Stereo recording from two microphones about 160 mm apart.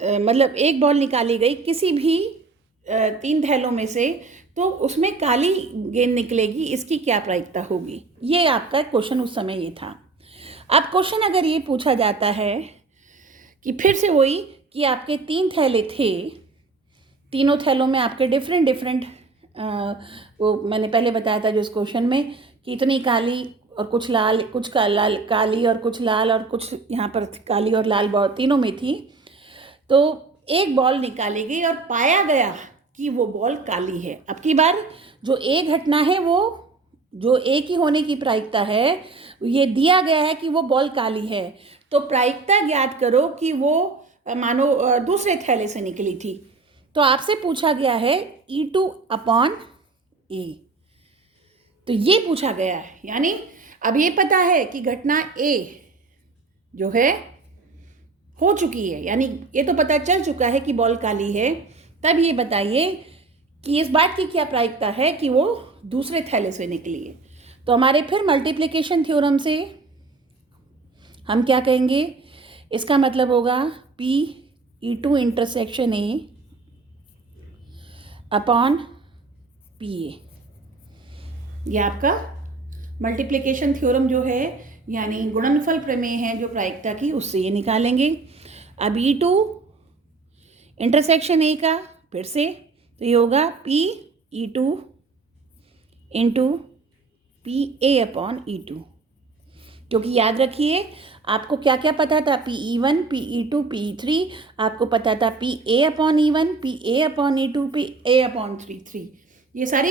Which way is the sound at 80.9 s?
30° right (ahead or behind).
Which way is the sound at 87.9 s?
40° right (ahead or behind).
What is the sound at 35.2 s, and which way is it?
A woman's voice, 30° right (ahead or behind).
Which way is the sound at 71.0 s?
30° right (ahead or behind).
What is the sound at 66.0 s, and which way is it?
A woman's voice, 35° right (ahead or behind).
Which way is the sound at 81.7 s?
55° right (ahead or behind).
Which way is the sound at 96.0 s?
40° right (ahead or behind).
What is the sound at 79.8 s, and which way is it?
A woman's voice, 35° right (ahead or behind).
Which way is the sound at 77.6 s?
30° right (ahead or behind).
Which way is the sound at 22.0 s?
30° right (ahead or behind).